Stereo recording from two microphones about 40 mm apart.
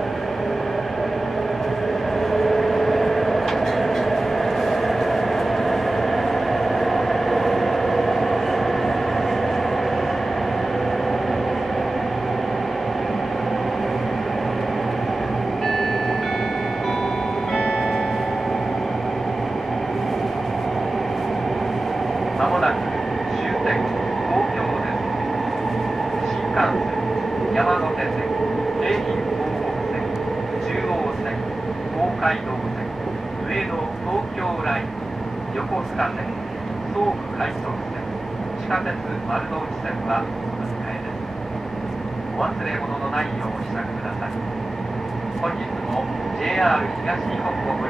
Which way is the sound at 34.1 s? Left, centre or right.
Centre.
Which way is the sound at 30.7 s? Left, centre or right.
Centre.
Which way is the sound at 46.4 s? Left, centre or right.
Centre.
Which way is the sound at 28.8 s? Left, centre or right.
Centre.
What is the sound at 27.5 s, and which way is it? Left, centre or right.
Speech, centre.